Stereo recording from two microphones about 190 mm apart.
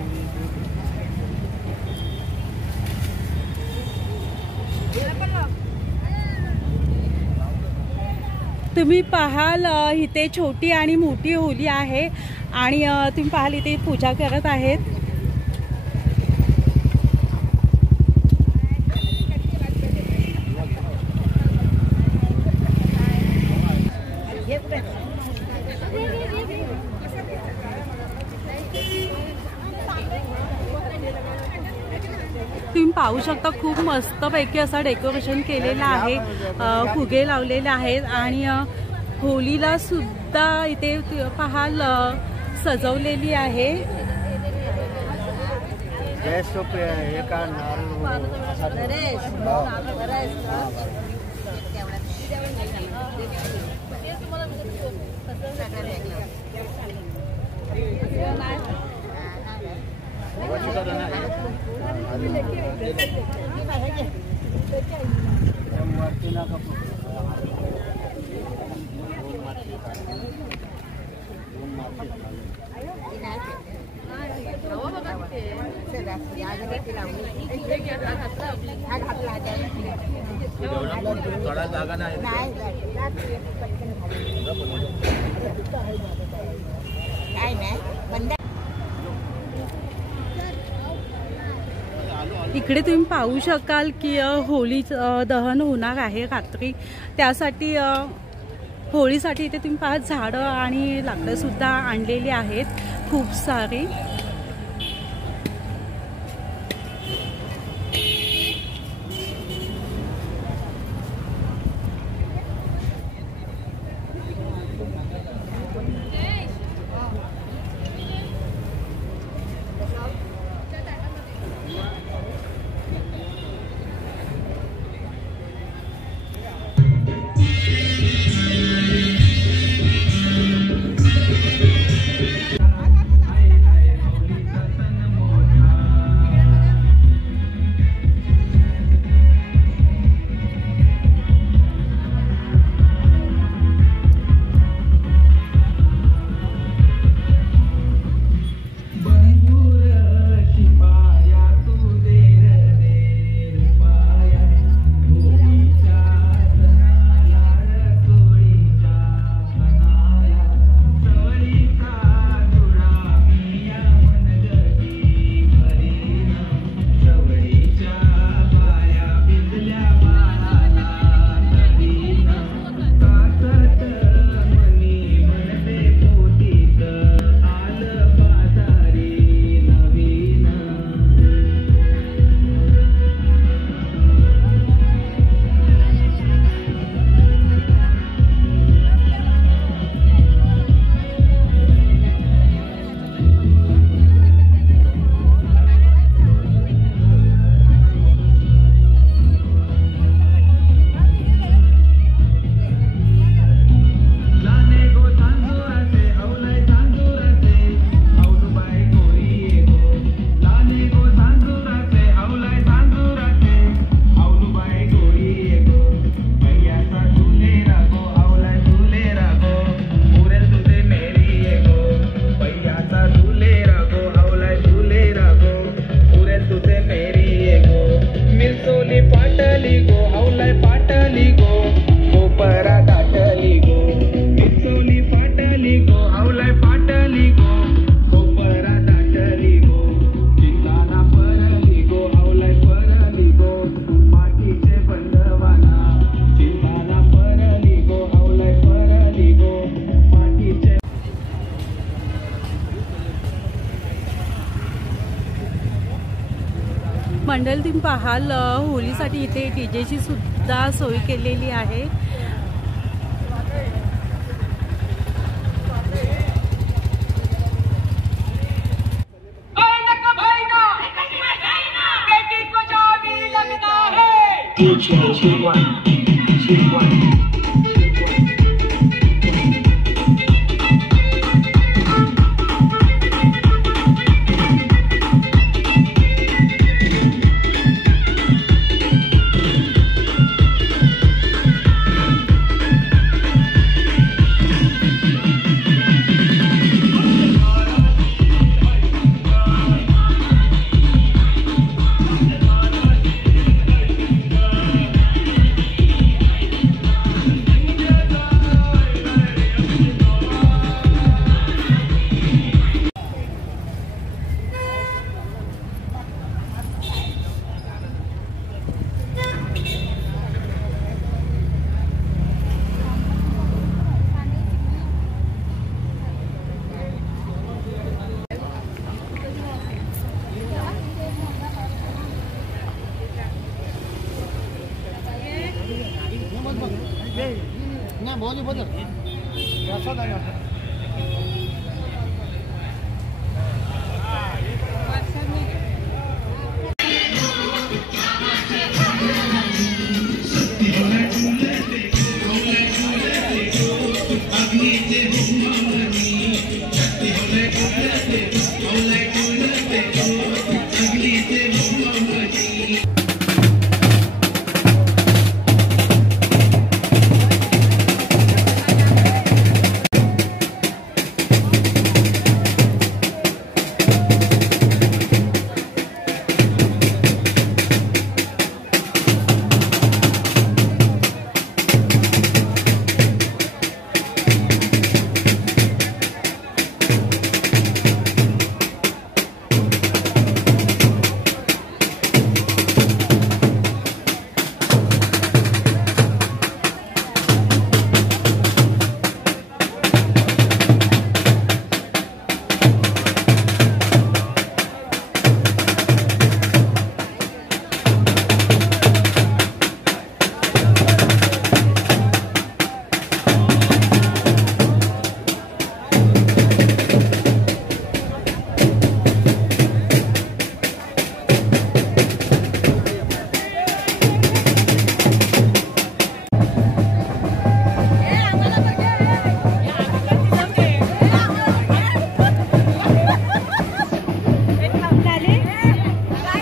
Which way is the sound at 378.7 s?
35° right (ahead or behind).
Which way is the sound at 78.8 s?
10° right (ahead or behind).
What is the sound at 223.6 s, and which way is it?
Music, 10° right (ahead or behind).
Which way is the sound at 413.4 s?
Centre (ahead or behind).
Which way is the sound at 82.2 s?
15° right (ahead or behind).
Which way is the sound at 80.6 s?
Centre (ahead or behind).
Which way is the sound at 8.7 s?
5° left (ahead or behind).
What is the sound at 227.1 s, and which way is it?
Music, centre (ahead or behind).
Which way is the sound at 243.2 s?
20° left (ahead or behind).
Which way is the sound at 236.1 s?
10° right (ahead or behind).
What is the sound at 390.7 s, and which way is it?
Music, 40° right (ahead or behind).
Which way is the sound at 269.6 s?
30° right (ahead or behind).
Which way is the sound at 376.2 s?
60° right (ahead or behind).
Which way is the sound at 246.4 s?
35° left (ahead or behind).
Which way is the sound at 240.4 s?
30° left (ahead or behind).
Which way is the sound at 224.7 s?
10° left (ahead or behind).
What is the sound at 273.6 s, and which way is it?
Music, 30° right (ahead or behind).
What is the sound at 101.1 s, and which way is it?
Speech, centre (ahead or behind).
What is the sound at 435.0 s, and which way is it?
Music, 10° left (ahead or behind).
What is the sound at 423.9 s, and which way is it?
Music, 45° right (ahead or behind).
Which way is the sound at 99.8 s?
Centre (ahead or behind).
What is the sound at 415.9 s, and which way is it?
Music, 55° right (ahead or behind).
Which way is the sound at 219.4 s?
5° right (ahead or behind).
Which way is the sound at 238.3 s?
45° left (ahead or behind).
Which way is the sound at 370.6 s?
55° right (ahead or behind).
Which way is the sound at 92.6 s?
5° right (ahead or behind).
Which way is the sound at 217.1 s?
35° left (ahead or behind).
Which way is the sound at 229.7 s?
5° left (ahead or behind).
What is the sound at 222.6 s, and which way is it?
Music, 10° left (ahead or behind).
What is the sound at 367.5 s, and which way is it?
Percussion, 40° right (ahead or behind).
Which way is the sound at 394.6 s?
20° right (ahead or behind).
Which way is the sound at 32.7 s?
Centre (ahead or behind).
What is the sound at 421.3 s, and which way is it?
Music, 55° right (ahead or behind).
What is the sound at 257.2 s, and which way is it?
Speech, centre (ahead or behind).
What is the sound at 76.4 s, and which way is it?
Speech, 10° right (ahead or behind).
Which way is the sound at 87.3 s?
35° right (ahead or behind).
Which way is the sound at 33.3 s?
Centre (ahead or behind).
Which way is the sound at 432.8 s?
20° right (ahead or behind).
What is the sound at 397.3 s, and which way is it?
Music, 20° right (ahead or behind).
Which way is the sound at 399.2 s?
5° right (ahead or behind).